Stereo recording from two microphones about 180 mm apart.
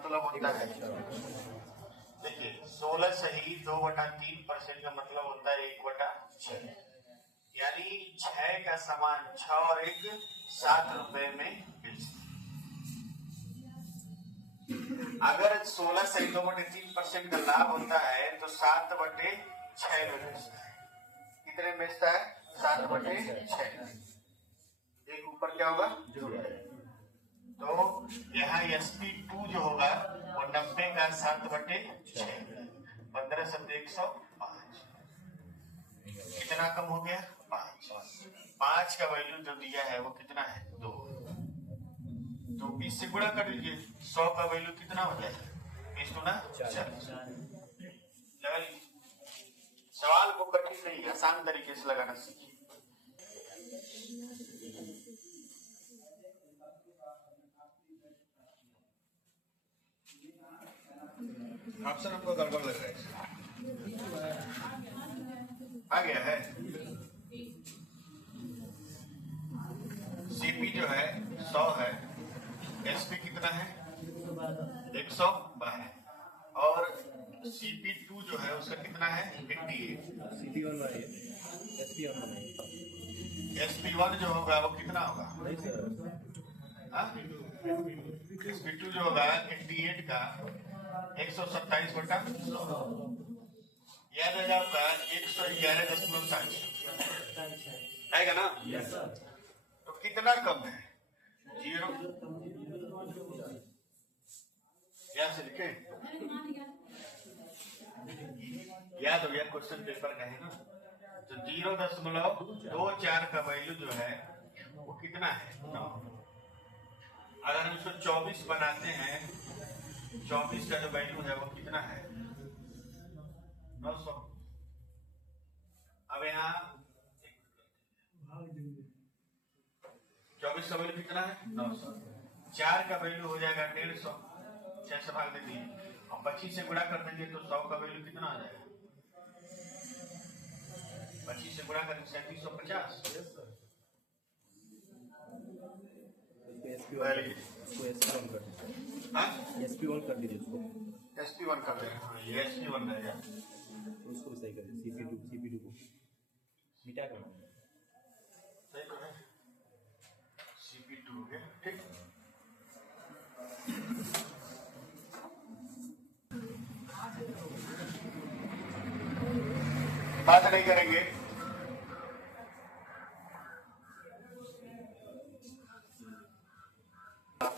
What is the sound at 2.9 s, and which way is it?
A man's voice, 15° right (ahead or behind).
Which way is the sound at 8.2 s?
15° right (ahead or behind).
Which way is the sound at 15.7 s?
15° right (ahead or behind).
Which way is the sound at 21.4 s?
25° right (ahead or behind).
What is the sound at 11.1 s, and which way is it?
A man's voice, 20° right (ahead or behind).